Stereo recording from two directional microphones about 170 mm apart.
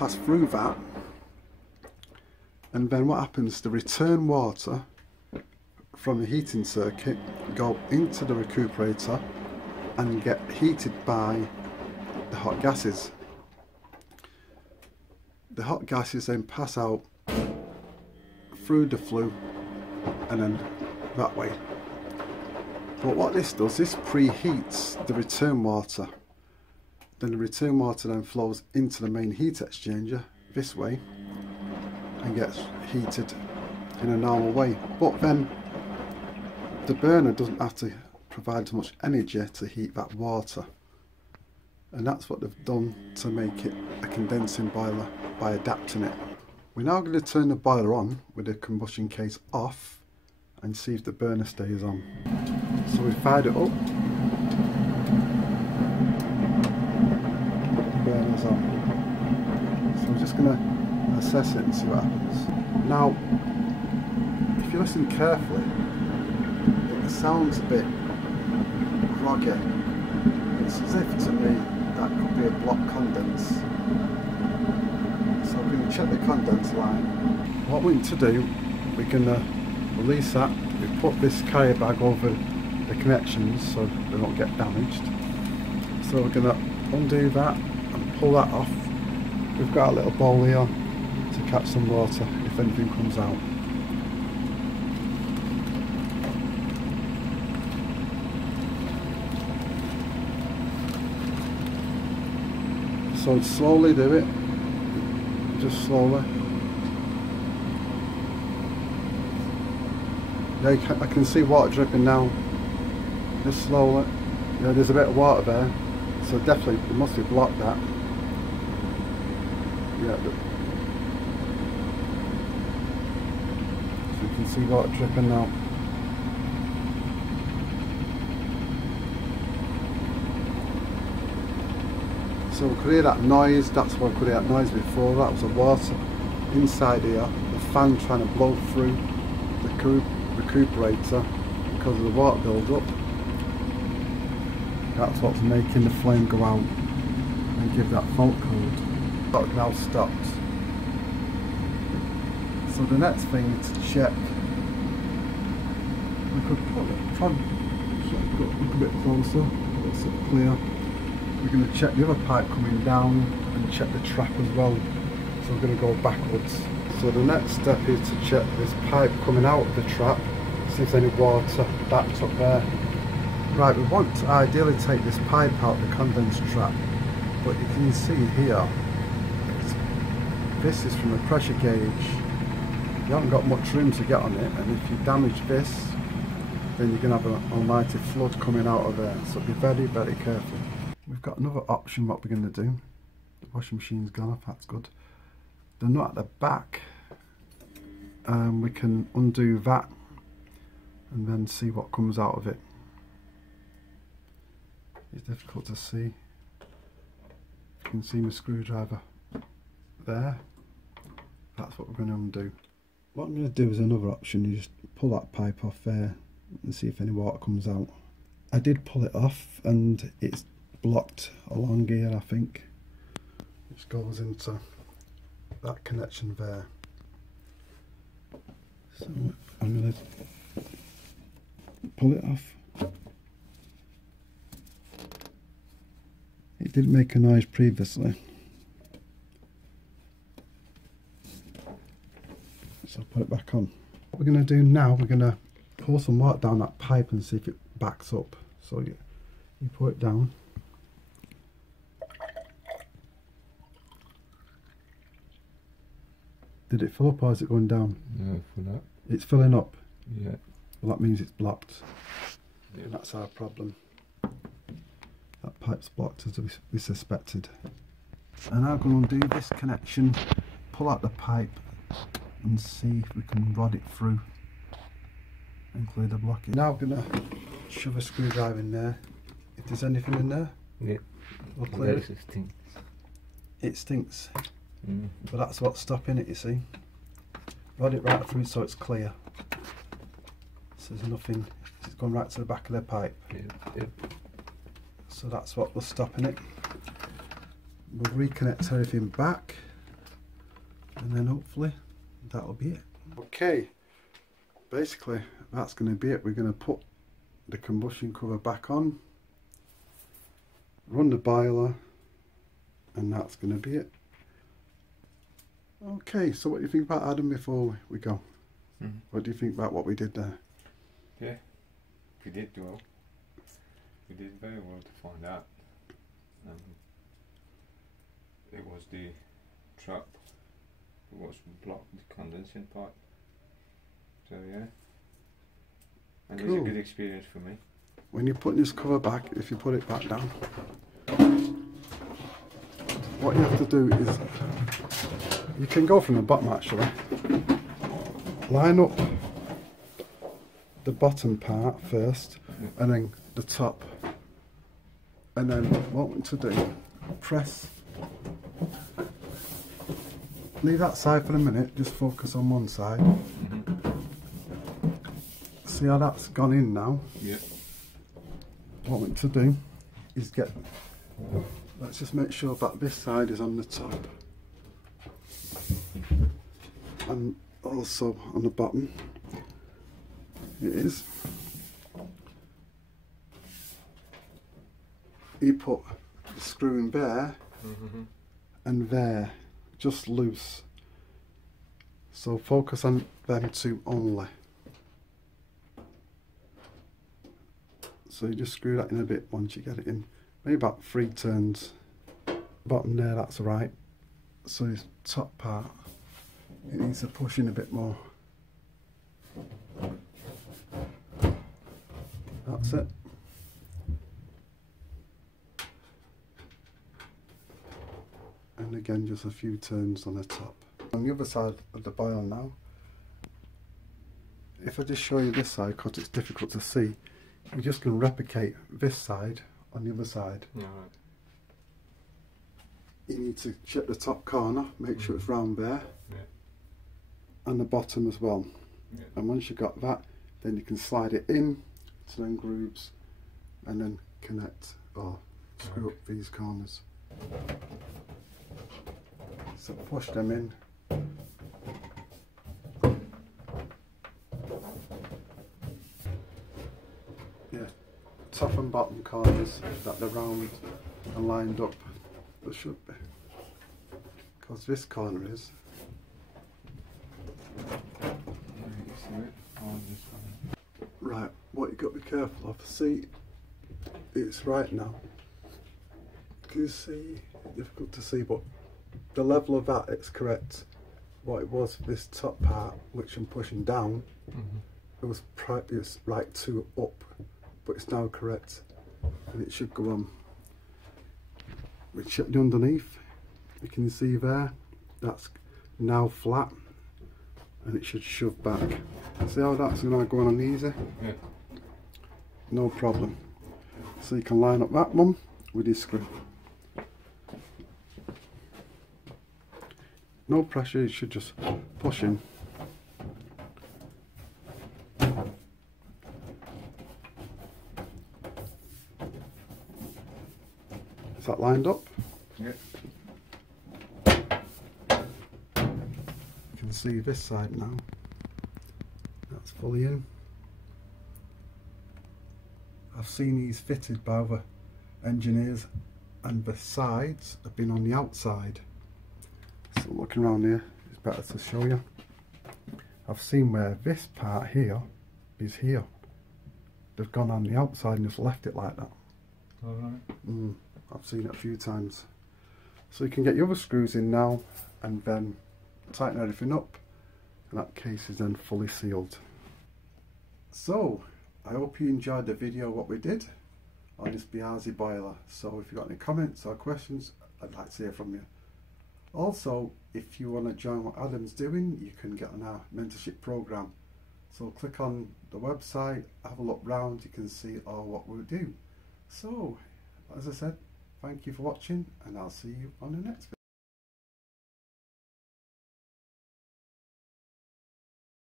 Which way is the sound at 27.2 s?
5° left (ahead or behind).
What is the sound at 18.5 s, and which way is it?
Speech, 5° left (ahead or behind).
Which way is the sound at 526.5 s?
35° left (ahead or behind).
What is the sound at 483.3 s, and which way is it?
Speech, 15° left (ahead or behind).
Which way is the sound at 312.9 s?
Centre (ahead or behind).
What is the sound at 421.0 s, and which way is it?
Speech, 25° left (ahead or behind).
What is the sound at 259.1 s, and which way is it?
Speech, 5° right (ahead or behind).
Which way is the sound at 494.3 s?
15° left (ahead or behind).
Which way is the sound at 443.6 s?
25° left (ahead or behind).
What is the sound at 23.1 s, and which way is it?
Speech, centre (ahead or behind).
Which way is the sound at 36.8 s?
Centre (ahead or behind).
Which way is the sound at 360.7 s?
20° right (ahead or behind).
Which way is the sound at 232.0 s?
5° left (ahead or behind).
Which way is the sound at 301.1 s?
Centre (ahead or behind).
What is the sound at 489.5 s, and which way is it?
Speech, 15° left (ahead or behind).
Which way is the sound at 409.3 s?
35° right (ahead or behind).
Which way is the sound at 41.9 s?
Centre (ahead or behind).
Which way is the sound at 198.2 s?
10° right (ahead or behind).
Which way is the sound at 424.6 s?
35° left (ahead or behind).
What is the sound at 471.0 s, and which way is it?
Speech, centre (ahead or behind).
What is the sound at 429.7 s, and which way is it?
Speech, 20° right (ahead or behind).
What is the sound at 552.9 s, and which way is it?
Speech, 10° left (ahead or behind).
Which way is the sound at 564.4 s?
15° right (ahead or behind).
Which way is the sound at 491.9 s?
15° left (ahead or behind).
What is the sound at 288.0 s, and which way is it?
Speech, centre (ahead or behind).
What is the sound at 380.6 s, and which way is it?
Speech, centre (ahead or behind).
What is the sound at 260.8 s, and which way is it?
Speech, 10° right (ahead or behind).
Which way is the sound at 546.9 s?
10° right (ahead or behind).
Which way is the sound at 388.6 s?
Centre (ahead or behind).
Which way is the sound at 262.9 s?
10° right (ahead or behind).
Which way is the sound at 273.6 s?
15° left (ahead or behind).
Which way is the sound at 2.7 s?
5° left (ahead or behind).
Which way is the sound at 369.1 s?
15° right (ahead or behind).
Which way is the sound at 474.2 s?
10° left (ahead or behind).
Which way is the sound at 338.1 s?
Centre (ahead or behind).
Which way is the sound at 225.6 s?
Centre (ahead or behind).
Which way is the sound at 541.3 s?
15° right (ahead or behind).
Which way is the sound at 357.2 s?
15° right (ahead or behind).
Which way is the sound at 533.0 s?
35° left (ahead or behind).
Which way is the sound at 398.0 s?
Centre (ahead or behind).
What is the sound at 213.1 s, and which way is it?
Speech, 5° left (ahead or behind).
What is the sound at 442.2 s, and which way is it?
Speech, 35° left (ahead or behind).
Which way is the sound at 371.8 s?
5° right (ahead or behind).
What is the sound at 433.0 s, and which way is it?
Speech, 25° left (ahead or behind).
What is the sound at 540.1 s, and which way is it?
Speech, 5° left (ahead or behind).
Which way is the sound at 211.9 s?
10° right (ahead or behind).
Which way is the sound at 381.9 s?
30° right (ahead or behind).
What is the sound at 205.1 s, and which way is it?
Speech, 10° right (ahead or behind).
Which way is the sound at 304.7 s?
Centre (ahead or behind).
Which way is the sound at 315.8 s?
Centre (ahead or behind).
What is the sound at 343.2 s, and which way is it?
Speech, 10° right (ahead or behind).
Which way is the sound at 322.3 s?
50° right (ahead or behind).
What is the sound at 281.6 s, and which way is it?
Speech, 60° right (ahead or behind).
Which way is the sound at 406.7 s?
20° right (ahead or behind).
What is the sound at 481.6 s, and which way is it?
Speech, 15° left (ahead or behind).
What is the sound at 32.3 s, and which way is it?
Speech, centre (ahead or behind).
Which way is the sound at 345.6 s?
10° right (ahead or behind).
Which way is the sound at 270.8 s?
25° left (ahead or behind).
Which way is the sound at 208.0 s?
10° right (ahead or behind).